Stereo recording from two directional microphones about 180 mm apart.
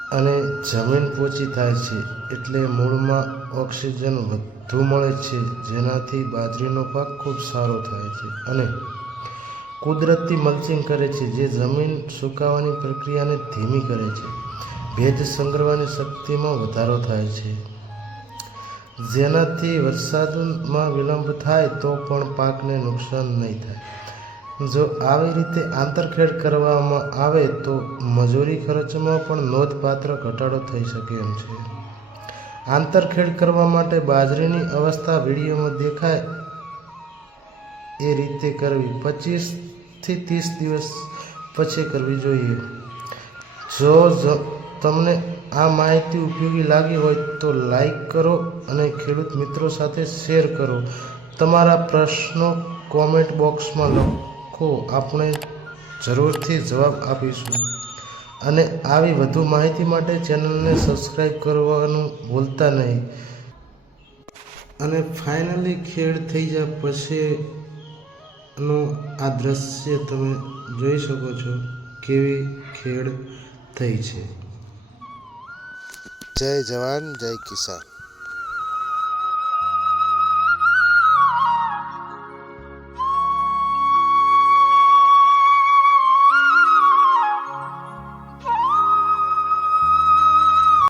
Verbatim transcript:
અને જમીન પોચી થાય છે એટલે મૂળમાં ઓક્સિજન વધુ મળે છે, જેનાથી બાજરીનો પાક ખૂબ સારો થાય છે. અને કુદરતી મલ્ચિંગ કરે છે, જે જમીન સુકાવાની પ્રક્રિયાને ધીમી કરે છે. ભેજ સંગ્રહવાની શક્તિમાં વધારો થાય છે, જેનાથી વરસાદમાં વિલંબ થાય તો પણ પાકને નુકસાન નહીં થાય. જો આવી રીતે આંતરખેડ કરવામાં આવે તો મજૂરી ખર્ચમાં પણ નોંધપાત્ર ઘટાડો થઈ શકે એમ છે. આંતરખેડ કરવા માટે બાજરીની અવસ્થા વિડીયોમાં દેખાય એ રીતે કરવી પચીસથી ત્રીસ દિવસ પછી કરવી જોઈએ. જો તમને આ માહિતી ઉપયોગી લાગી હોય તો લાઈક કરો અને ખેડૂત મિત્રો સાથે શેર કરો. તમારા પ્રશ્નો કોમેન્ટ બોક્સમાં લખો, આપણે જરૂરથી જવાબ આપીશું. અને આવી વધુ માહિતી માટે ચેનલને સબસ્ક્રાઈબ કરવાનું ભૂલતા નહીં. અને ફાઇનલી ખેડ થઈ જાય પછીનું આ દ્રશ્ય તમે જોઈ શકો છો, કેવી ખેડ થઈ છે. જય જવાન જય કિસાન.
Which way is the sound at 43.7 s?
50° right (ahead or behind).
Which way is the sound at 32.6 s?
50° right (ahead or behind).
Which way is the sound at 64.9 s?
15° right (ahead or behind).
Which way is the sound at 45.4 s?
50° right (ahead or behind).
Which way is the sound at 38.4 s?
50° right (ahead or behind).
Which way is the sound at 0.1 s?
45° right (ahead or behind).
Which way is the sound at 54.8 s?
50° right (ahead or behind).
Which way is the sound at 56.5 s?
50° right (ahead or behind).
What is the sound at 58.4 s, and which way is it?
Speech, 50° right (ahead or behind).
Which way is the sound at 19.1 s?
50° right (ahead or behind).